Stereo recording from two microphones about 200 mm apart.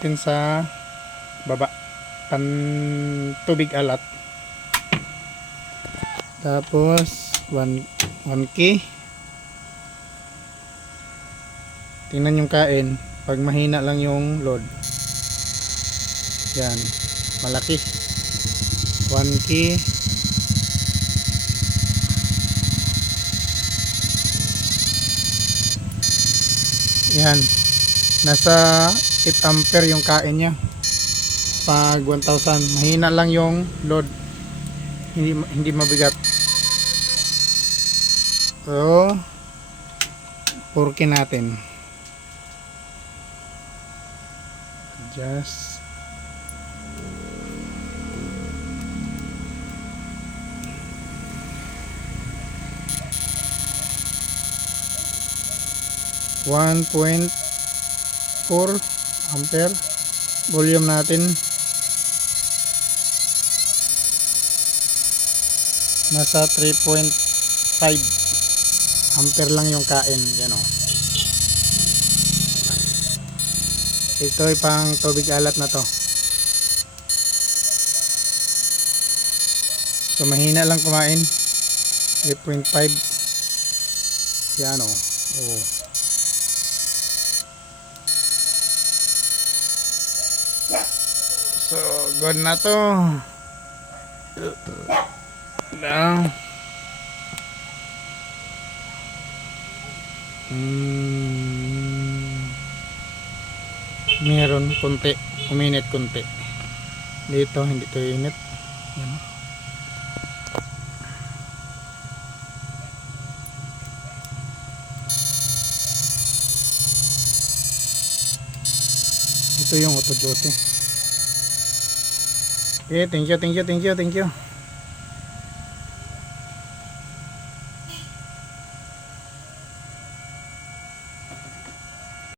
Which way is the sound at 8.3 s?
35° right (ahead or behind).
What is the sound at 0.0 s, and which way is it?
Speech, 5° left (ahead or behind).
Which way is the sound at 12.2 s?
20° right (ahead or behind).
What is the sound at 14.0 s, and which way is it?
Speech, 30° right (ahead or behind).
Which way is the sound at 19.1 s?
35° right (ahead or behind).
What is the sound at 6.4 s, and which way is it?
Speech, 30° right (ahead or behind).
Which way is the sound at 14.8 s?
Centre (ahead or behind).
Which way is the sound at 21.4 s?
15° left (ahead or behind).